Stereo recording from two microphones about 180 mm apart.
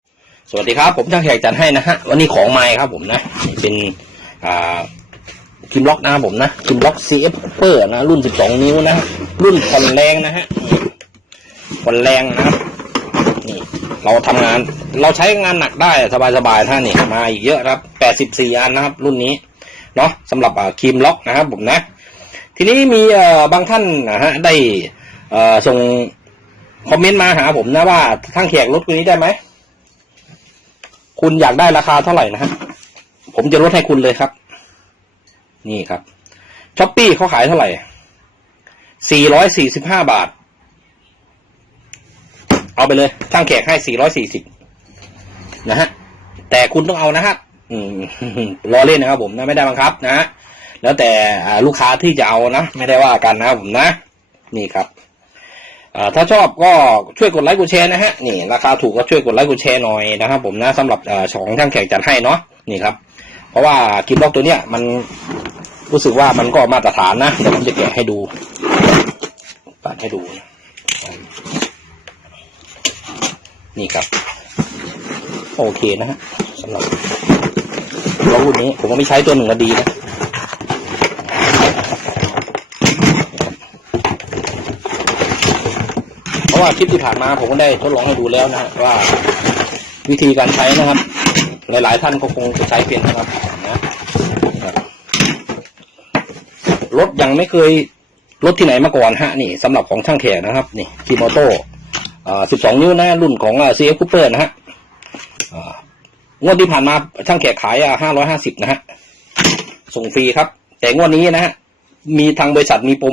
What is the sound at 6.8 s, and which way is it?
Speech, 15° left (ahead or behind).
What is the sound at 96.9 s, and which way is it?
A man's voice, 5° left (ahead or behind).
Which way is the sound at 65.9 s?
10° left (ahead or behind).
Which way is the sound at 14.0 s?
5° left (ahead or behind).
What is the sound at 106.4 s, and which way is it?
A man's voice, 10° left (ahead or behind).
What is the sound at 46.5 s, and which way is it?
Speech, 5° left (ahead or behind).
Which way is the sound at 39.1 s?
10° left (ahead or behind).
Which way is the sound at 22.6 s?
10° left (ahead or behind).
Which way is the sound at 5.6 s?
15° right (ahead or behind).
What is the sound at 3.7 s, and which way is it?
Speech, 30° left (ahead or behind).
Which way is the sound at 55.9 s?
5° left (ahead or behind).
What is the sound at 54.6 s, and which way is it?
Speech, 15° left (ahead or behind).